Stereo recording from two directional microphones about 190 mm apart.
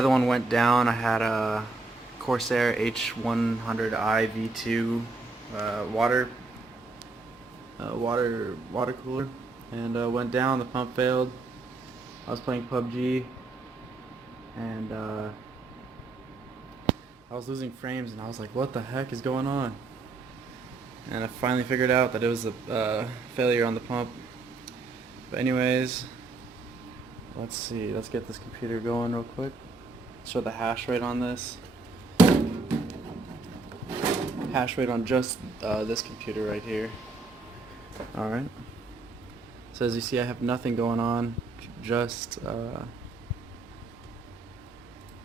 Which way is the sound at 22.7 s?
5° right (ahead or behind).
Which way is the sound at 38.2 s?
5° right (ahead or behind).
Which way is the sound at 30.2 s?
5° left (ahead or behind).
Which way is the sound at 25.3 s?
15° right (ahead or behind).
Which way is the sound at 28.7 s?
20° left (ahead or behind).